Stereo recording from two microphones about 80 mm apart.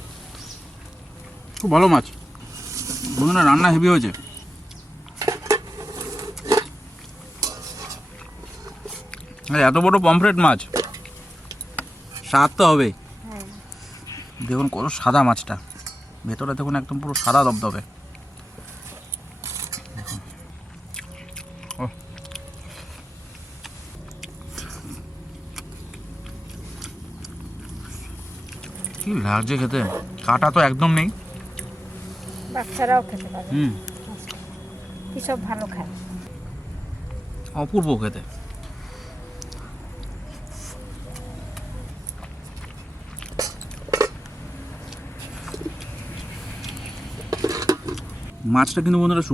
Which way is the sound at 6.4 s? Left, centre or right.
Right.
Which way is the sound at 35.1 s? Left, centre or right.
Right.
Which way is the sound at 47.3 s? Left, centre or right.
Right.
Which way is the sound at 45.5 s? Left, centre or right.
Right.